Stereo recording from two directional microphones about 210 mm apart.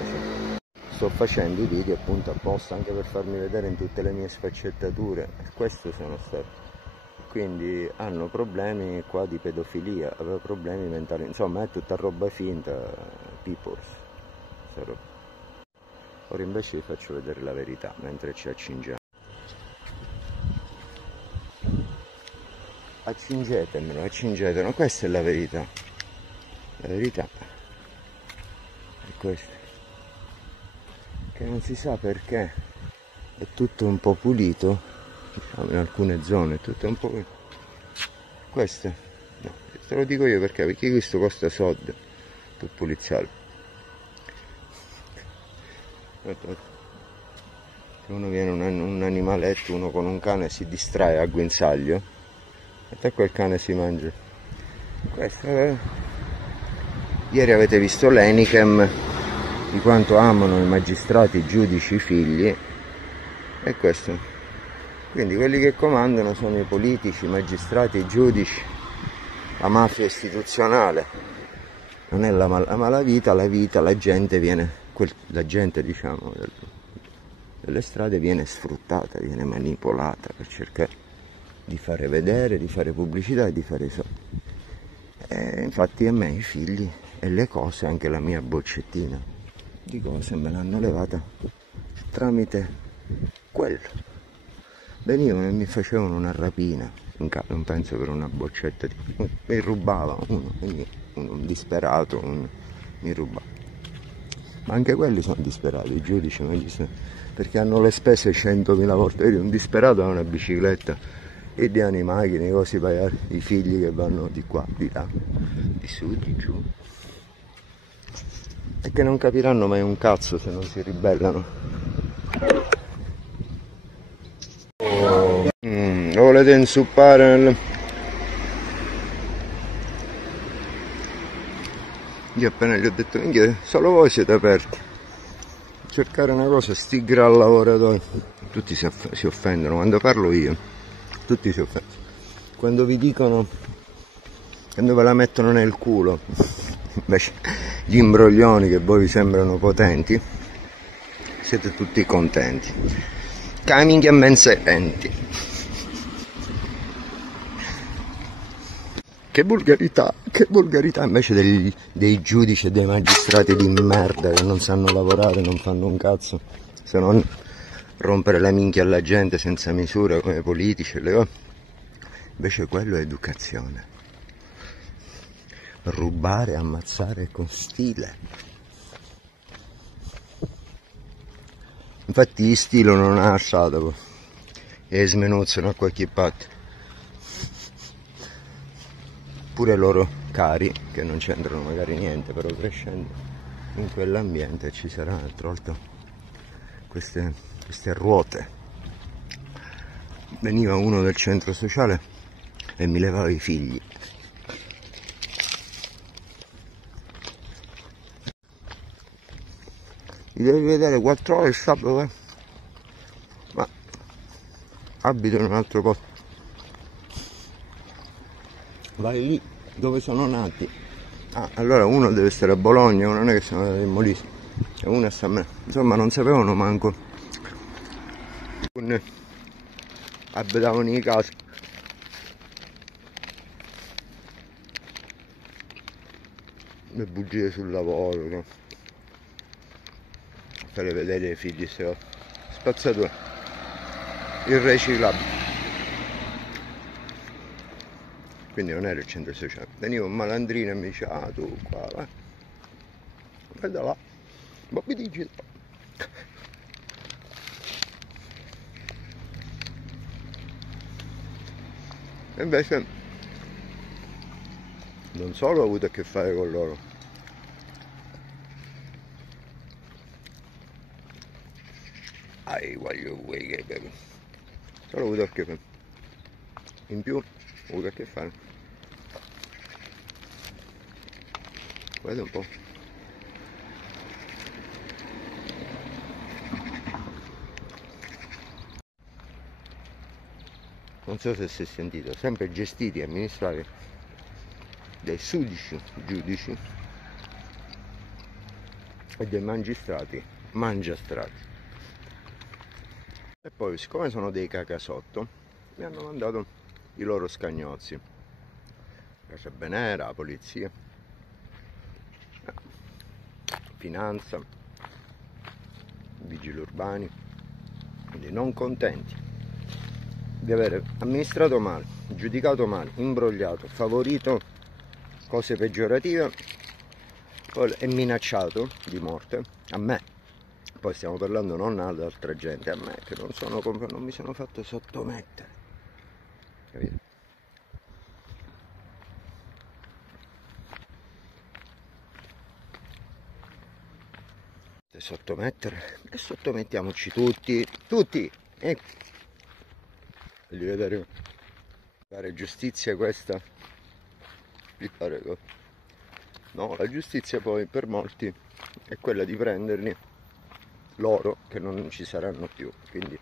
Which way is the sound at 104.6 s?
10° right (ahead or behind).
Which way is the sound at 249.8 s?
10° right (ahead or behind).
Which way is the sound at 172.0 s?
20° right (ahead or behind).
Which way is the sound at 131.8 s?
20° left (ahead or behind).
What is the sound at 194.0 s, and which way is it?
Speech, 25° right (ahead or behind).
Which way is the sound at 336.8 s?
5° right (ahead or behind).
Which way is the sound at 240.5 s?
5° right (ahead or behind).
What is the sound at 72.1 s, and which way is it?
Speech, 20° right (ahead or behind).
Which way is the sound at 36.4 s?
5° right (ahead or behind).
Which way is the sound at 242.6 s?
5° right (ahead or behind).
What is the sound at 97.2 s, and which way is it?
Speech, 5° right (ahead or behind).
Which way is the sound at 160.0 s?
20° right (ahead or behind).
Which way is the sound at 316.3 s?
5° right (ahead or behind).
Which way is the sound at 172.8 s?
15° right (ahead or behind).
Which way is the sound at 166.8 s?
15° right (ahead or behind).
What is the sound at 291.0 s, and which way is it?
A man's voice, centre (ahead or behind).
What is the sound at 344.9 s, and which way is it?
Speech, 5° right (ahead or behind).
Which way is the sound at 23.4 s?
15° right (ahead or behind).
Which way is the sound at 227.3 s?
10° right (ahead or behind).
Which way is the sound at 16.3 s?
15° right (ahead or behind).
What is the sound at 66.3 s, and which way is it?
Speech, 25° right (ahead or behind).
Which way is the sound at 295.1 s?
Centre (ahead or behind).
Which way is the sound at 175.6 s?
5° right (ahead or behind).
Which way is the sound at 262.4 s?
5° right (ahead or behind).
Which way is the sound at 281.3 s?
Centre (ahead or behind).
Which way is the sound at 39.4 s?
5° right (ahead or behind).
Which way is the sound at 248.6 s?
5° right (ahead or behind).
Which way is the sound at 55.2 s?
10° right (ahead or behind).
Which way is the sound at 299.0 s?
5° right (ahead or behind).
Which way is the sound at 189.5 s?
20° right (ahead or behind).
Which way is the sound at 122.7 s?
55° left (ahead or behind).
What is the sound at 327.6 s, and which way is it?
Speech, 5° right (ahead or behind).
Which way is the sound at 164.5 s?
20° right (ahead or behind).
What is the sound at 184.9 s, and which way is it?
Speech, centre (ahead or behind).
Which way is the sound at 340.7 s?
15° right (ahead or behind).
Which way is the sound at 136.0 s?
15° right (ahead or behind).